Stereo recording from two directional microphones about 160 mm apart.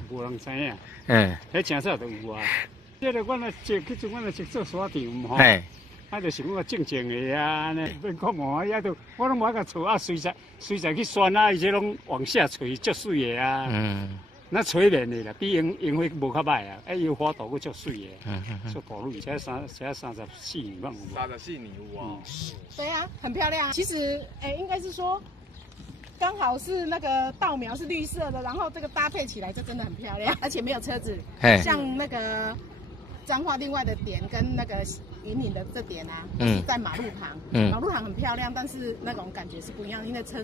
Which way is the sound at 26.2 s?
20° right (ahead or behind).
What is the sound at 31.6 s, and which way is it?
A woman's voice, 15° right (ahead or behind).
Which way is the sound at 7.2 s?
Centre (ahead or behind).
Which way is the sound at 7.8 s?
15° right (ahead or behind).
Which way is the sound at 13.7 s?
20° right (ahead or behind).